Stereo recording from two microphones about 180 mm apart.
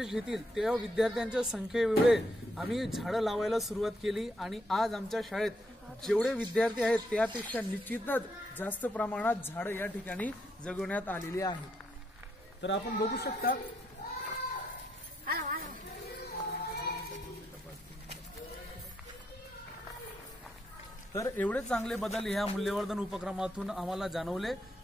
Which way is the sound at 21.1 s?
15° left (ahead or behind).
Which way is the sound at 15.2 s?
55° right (ahead or behind).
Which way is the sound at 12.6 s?
70° left (ahead or behind).